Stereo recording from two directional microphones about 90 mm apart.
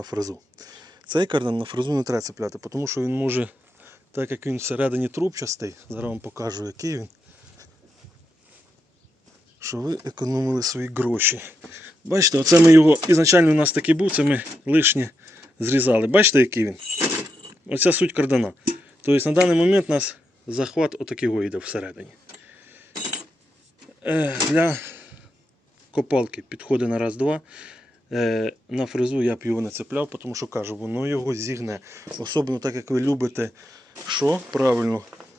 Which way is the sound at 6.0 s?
25° right (ahead or behind).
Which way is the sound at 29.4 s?
30° right (ahead or behind).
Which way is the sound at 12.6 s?
25° right (ahead or behind).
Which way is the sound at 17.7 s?
20° right (ahead or behind).